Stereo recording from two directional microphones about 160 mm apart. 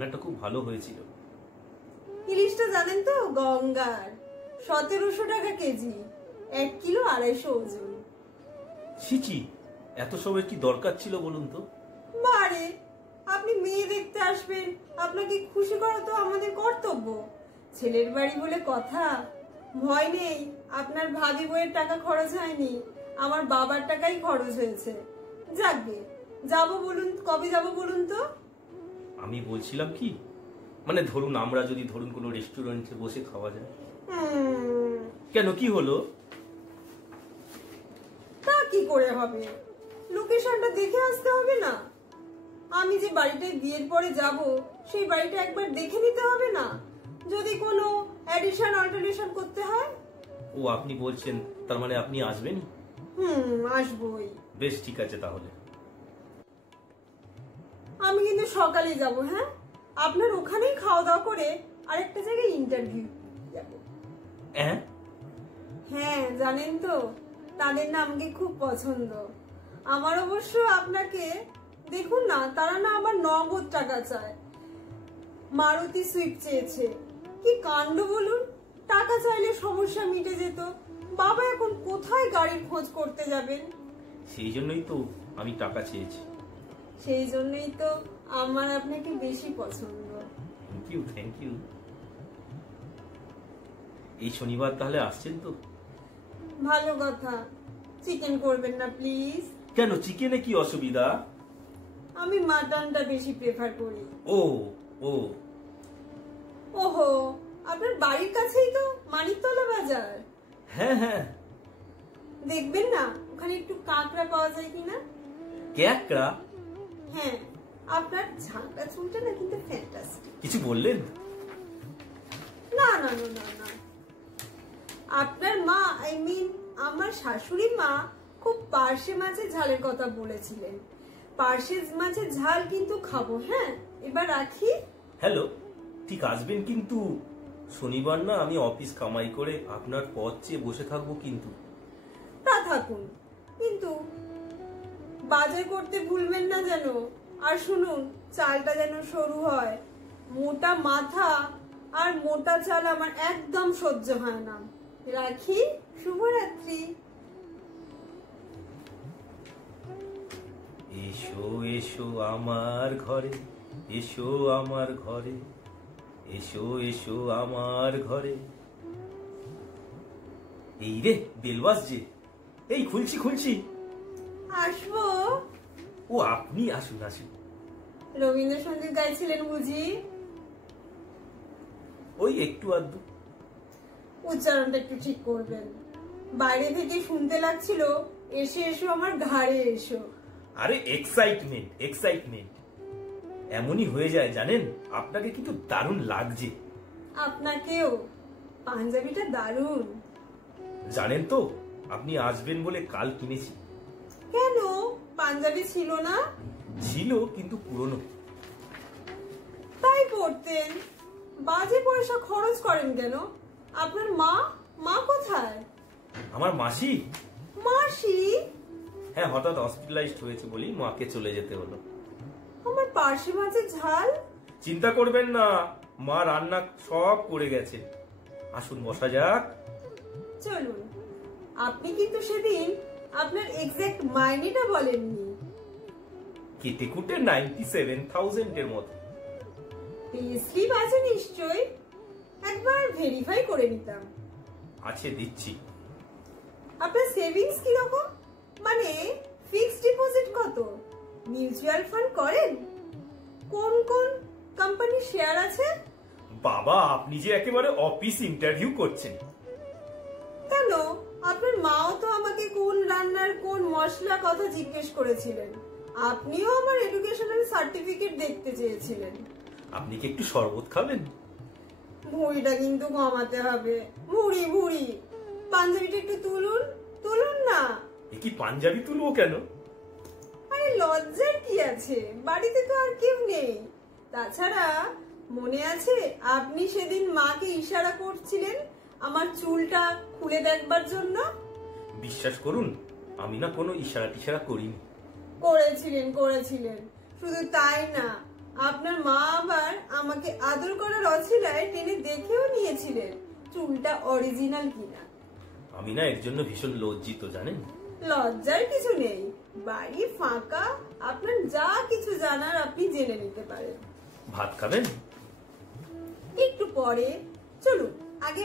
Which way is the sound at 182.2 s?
15° left (ahead or behind).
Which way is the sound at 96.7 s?
20° right (ahead or behind).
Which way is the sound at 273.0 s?
15° right (ahead or behind).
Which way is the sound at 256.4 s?
15° left (ahead or behind).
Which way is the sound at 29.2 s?
10° left (ahead or behind).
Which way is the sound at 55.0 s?
10° left (ahead or behind).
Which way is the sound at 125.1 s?
20° right (ahead or behind).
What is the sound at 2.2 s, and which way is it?
A woman's voice, 20° right (ahead or behind).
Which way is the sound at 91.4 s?
5° left (ahead or behind).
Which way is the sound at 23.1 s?
20° right (ahead or behind).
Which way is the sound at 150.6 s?
20° right (ahead or behind).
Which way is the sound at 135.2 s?
15° left (ahead or behind).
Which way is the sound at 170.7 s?
15° left (ahead or behind).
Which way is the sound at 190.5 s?
15° left (ahead or behind).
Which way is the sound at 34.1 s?
15° right (ahead or behind).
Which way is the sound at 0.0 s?
10° left (ahead or behind).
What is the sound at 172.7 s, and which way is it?
Mantra, 15° left (ahead or behind).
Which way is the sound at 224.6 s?
15° left (ahead or behind).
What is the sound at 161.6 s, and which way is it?
Mantra, 15° left (ahead or behind).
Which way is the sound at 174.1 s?
20° right (ahead or behind).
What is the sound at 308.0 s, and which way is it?
A woman's voice, 20° right (ahead or behind).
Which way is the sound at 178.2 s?
20° right (ahead or behind).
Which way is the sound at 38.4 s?
20° right (ahead or behind).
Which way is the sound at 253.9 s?
20° right (ahead or behind).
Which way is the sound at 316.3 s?
20° right (ahead or behind).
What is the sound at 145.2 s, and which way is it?
A woman's voice, 20° right (ahead or behind).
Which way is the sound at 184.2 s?
20° right (ahead or behind).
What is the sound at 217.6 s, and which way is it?
A woman's voice, 15° right (ahead or behind).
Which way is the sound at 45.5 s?
20° right (ahead or behind).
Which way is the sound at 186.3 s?
20° right (ahead or behind).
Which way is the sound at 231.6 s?
20° right (ahead or behind).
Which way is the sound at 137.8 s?
15° left (ahead or behind).